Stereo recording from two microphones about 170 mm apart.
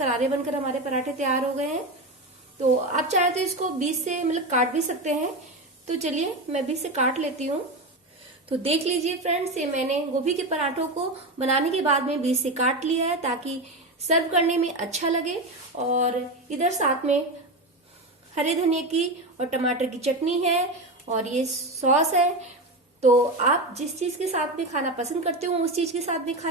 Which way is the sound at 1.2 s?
45° right (ahead or behind).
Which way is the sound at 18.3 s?
40° right (ahead or behind).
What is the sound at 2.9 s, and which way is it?
A woman's voice, 45° right (ahead or behind).